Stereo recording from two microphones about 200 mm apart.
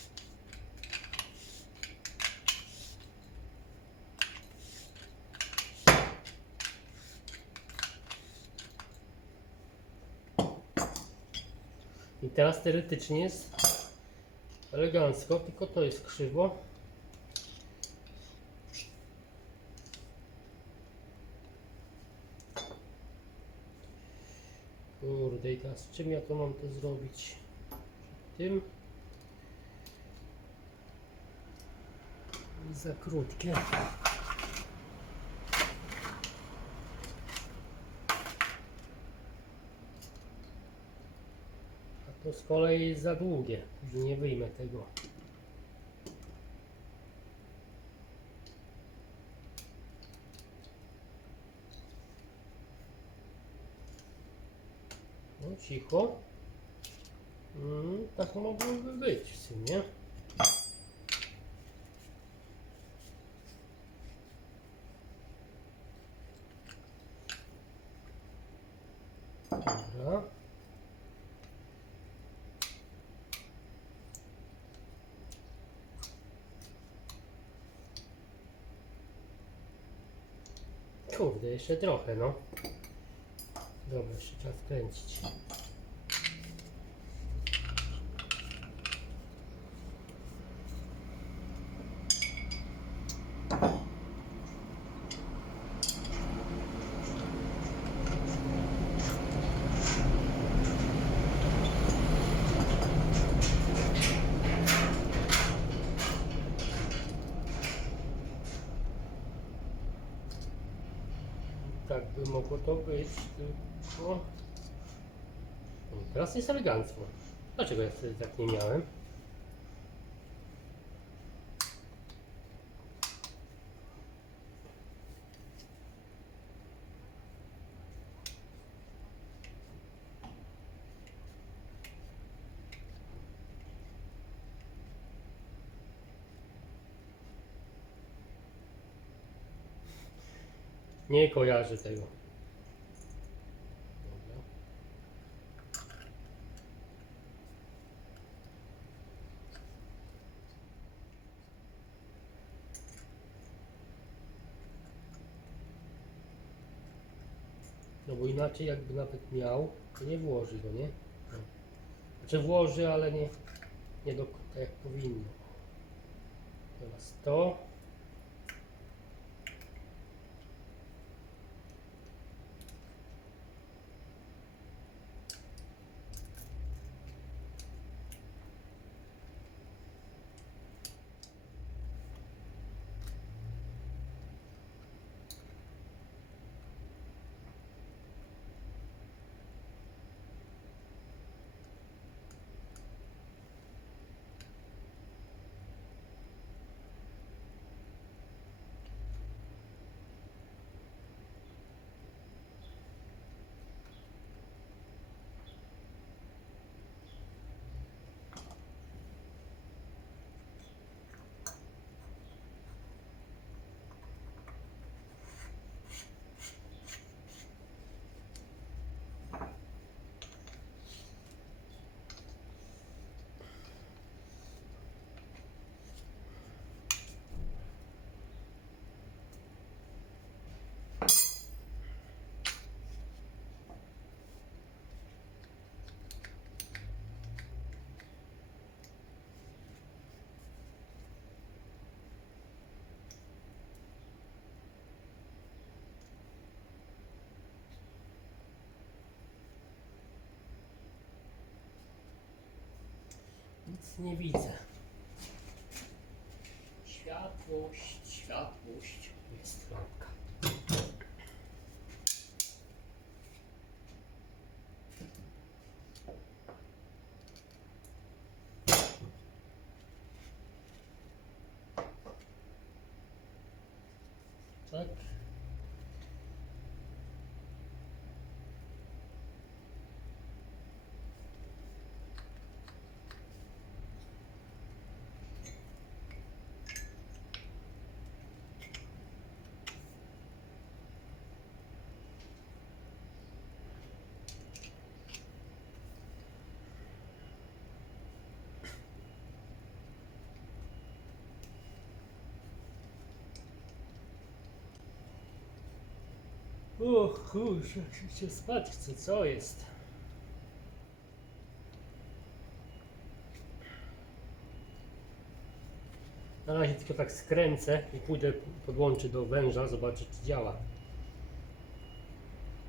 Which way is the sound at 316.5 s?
15° left (ahead or behind).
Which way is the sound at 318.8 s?
20° left (ahead or behind).